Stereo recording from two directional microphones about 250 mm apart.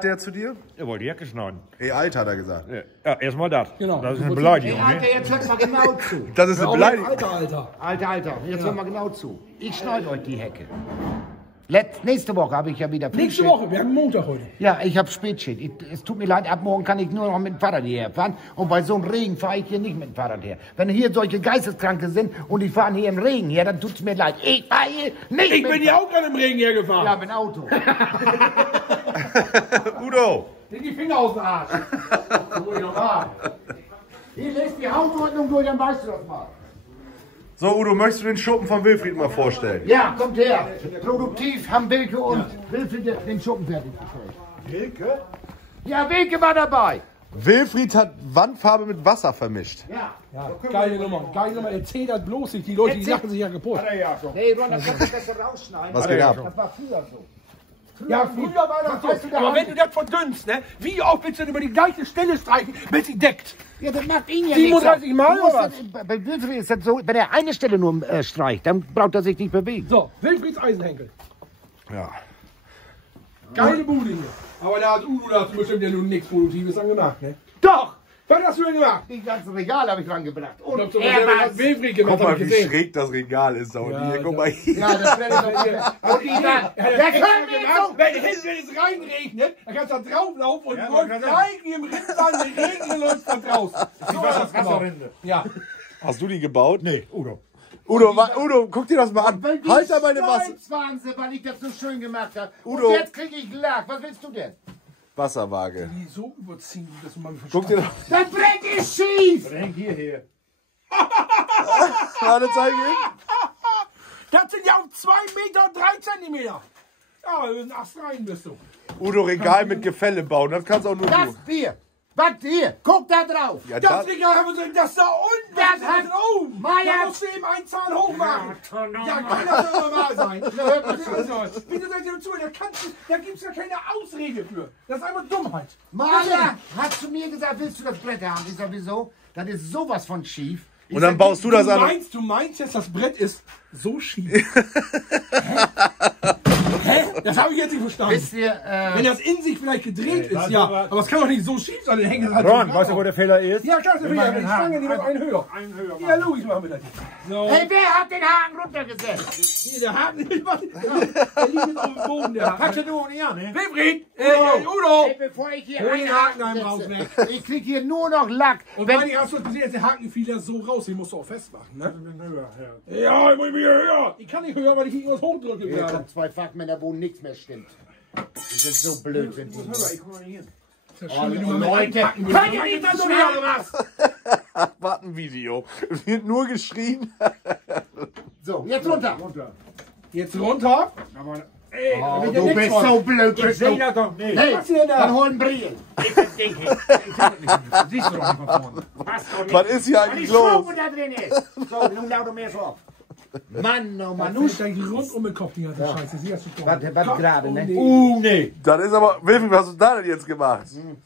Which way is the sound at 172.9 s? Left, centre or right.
Right.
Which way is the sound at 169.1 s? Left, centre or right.
Right.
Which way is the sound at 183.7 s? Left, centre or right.
Centre.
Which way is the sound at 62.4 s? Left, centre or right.
Centre.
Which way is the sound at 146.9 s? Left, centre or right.
Centre.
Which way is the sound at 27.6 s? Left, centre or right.
Left.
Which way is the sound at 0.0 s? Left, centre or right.
Centre.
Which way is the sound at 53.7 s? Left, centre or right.
Left.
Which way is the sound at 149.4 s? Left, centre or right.
Centre.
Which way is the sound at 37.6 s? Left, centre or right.
Centre.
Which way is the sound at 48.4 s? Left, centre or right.
Left.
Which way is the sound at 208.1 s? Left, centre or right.
Centre.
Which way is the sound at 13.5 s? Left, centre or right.
Left.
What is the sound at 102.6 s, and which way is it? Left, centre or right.
Speech, centre.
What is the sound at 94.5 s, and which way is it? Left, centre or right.
A man's voice, left.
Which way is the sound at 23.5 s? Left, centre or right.
Centre.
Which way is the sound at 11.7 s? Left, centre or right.
Centre.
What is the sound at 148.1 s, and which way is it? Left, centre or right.
Speech, centre.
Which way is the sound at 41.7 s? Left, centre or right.
Centre.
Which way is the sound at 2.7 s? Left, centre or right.
Centre.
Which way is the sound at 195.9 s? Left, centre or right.
Centre.